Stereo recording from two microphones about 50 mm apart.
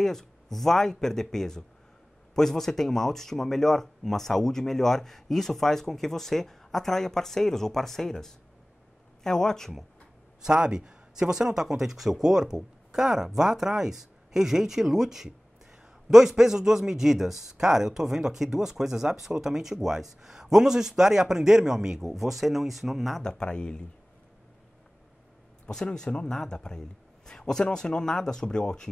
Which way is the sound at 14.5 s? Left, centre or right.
Centre.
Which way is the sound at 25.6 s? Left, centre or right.
Centre.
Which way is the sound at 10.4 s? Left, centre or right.
Centre.